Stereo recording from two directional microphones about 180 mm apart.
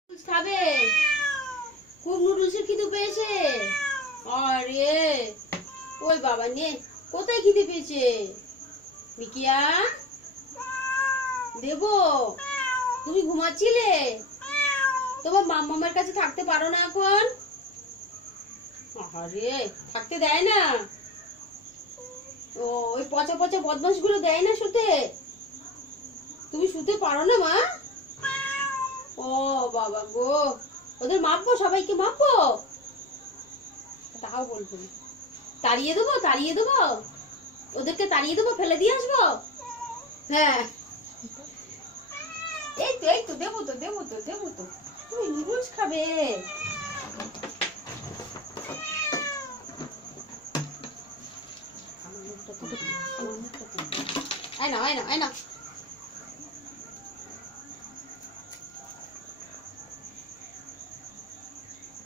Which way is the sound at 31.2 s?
40° left (ahead or behind).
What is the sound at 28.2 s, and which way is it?
Cat, 10° left (ahead or behind).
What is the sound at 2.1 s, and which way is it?
A woman's voice, 40° left (ahead or behind).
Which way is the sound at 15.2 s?
40° left (ahead or behind).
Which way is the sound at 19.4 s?
35° left (ahead or behind).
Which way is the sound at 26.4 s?
35° left (ahead or behind).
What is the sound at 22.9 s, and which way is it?
Speech, 35° left (ahead or behind).